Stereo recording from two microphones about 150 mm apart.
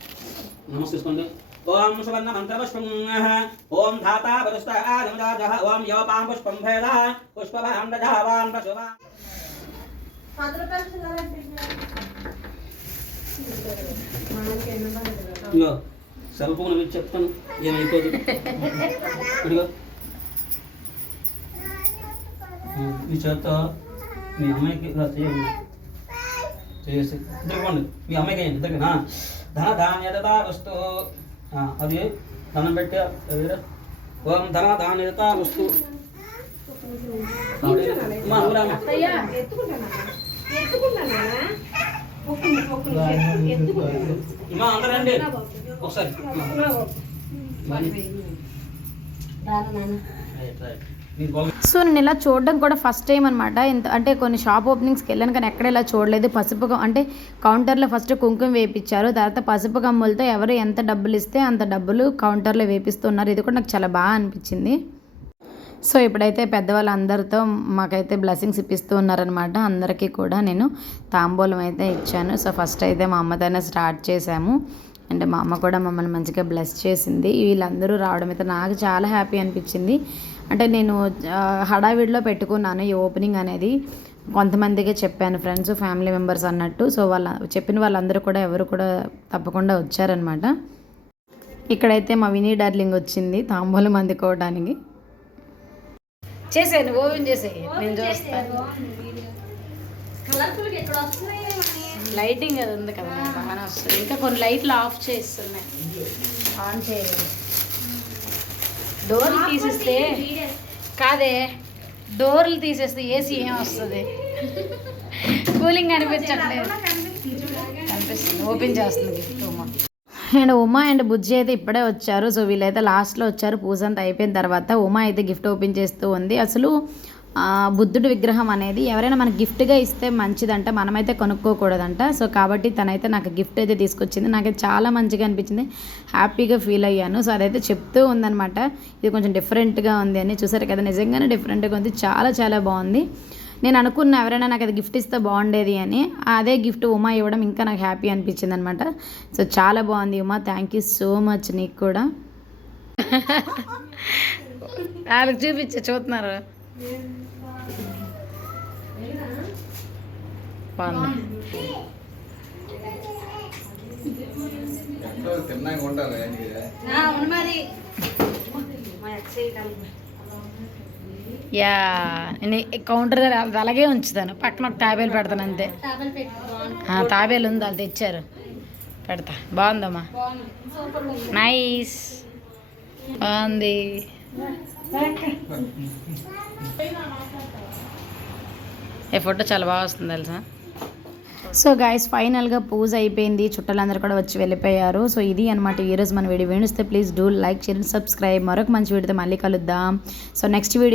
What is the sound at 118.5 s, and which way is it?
A woman's voice, centre (ahead or behind).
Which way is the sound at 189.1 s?
5° right (ahead or behind).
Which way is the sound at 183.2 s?
5° right (ahead or behind).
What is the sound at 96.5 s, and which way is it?
A woman's voice, 5° left (ahead or behind).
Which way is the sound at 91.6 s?
5° left (ahead or behind).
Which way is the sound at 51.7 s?
5° left (ahead or behind).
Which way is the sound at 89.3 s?
10° right (ahead or behind).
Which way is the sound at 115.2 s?
Centre (ahead or behind).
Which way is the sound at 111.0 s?
Centre (ahead or behind).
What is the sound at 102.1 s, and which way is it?
A woman's voice, 5° left (ahead or behind).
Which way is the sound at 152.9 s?
20° right (ahead or behind).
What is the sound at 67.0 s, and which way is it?
A woman's voice, centre (ahead or behind).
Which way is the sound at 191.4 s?
10° left (ahead or behind).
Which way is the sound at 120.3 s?
Centre (ahead or behind).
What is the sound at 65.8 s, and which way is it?
A woman's voice, 5° left (ahead or behind).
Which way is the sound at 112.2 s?
Centre (ahead or behind).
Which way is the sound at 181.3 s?
15° right (ahead or behind).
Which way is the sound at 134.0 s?
Centre (ahead or behind).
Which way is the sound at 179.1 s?
20° right (ahead or behind).